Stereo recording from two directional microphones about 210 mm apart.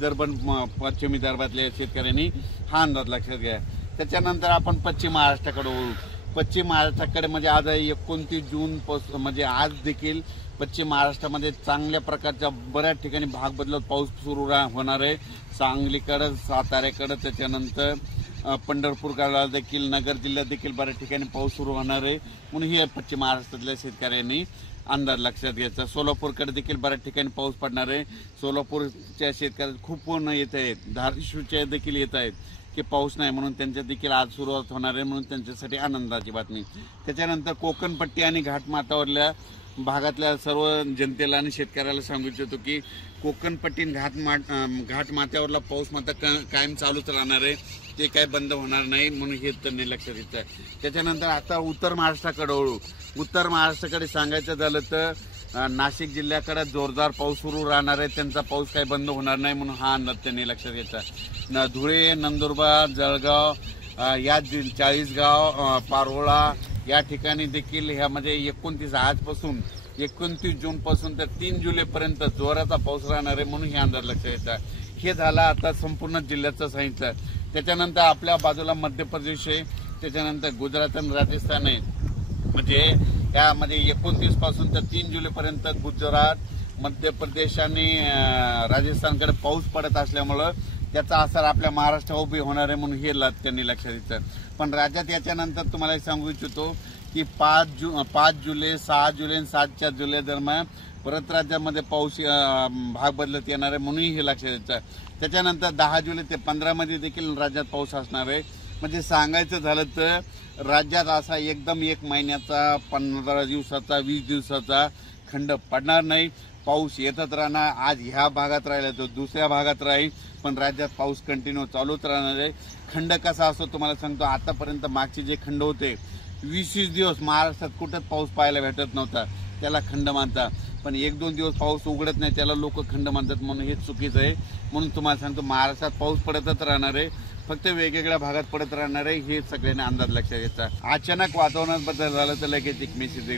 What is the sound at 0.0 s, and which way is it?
Speech, 25° left (ahead or behind).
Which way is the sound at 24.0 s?
25° left (ahead or behind).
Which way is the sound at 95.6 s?
20° left (ahead or behind).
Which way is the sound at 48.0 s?
50° left (ahead or behind).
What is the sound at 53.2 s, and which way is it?
Speech, 10° right (ahead or behind).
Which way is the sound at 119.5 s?
25° left (ahead or behind).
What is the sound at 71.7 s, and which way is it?
Speech, 25° left (ahead or behind).